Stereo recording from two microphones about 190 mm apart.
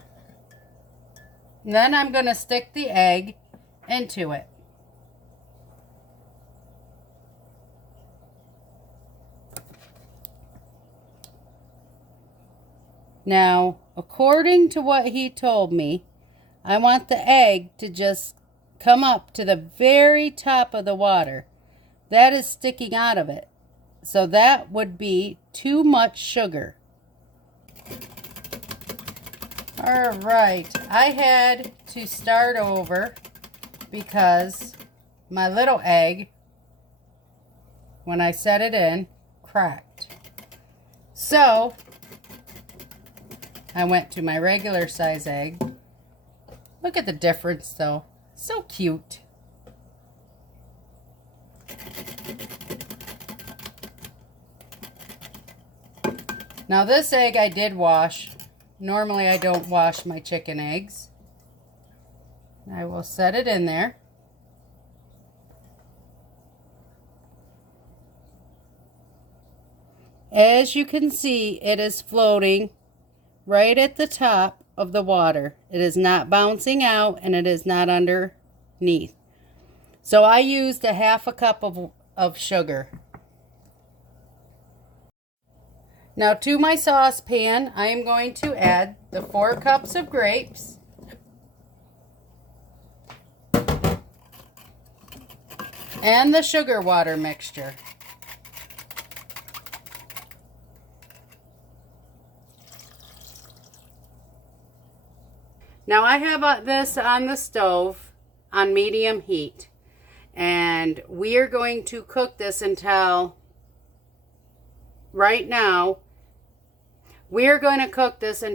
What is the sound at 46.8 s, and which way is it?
Speech, 20° right (ahead or behind).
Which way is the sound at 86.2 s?
20° right (ahead or behind).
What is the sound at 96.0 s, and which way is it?
Speech, 20° right (ahead or behind).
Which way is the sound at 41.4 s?
15° right (ahead or behind).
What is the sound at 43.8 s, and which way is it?
Speech, 25° right (ahead or behind).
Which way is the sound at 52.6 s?
5° right (ahead or behind).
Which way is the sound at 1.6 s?
15° right (ahead or behind).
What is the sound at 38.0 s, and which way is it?
Speech, 25° right (ahead or behind).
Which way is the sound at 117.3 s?
10° right (ahead or behind).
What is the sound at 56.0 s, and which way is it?
Dishes, centre (ahead or behind).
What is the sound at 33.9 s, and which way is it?
Speech, 20° right (ahead or behind).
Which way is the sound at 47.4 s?
25° right (ahead or behind).